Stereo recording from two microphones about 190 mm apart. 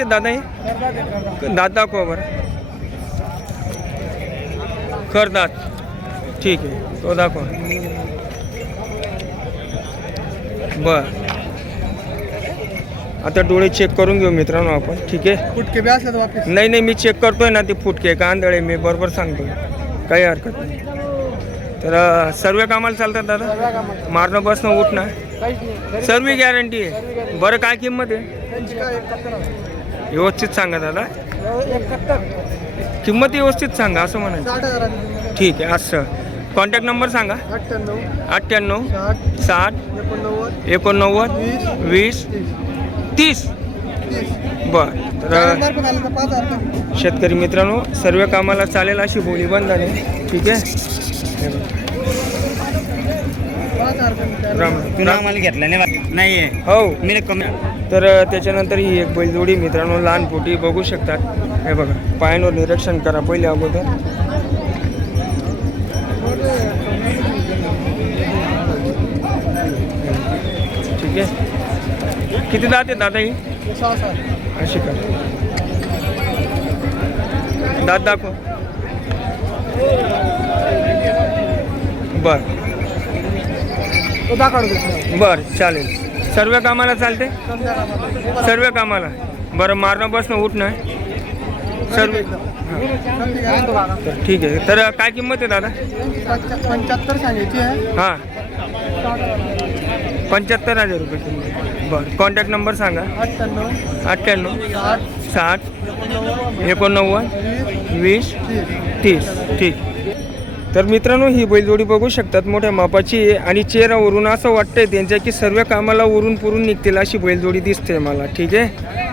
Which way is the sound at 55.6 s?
50° right (ahead or behind).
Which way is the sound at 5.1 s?
Centre (ahead or behind).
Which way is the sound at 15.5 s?
50° right (ahead or behind).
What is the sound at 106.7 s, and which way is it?
Speech, 5° right (ahead or behind).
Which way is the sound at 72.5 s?
5° right (ahead or behind).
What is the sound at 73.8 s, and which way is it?
A man's voice, 25° right (ahead or behind).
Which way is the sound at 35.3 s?
5° right (ahead or behind).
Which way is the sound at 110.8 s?
10° right (ahead or behind).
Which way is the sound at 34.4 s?
10° left (ahead or behind).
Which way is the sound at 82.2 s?
Centre (ahead or behind).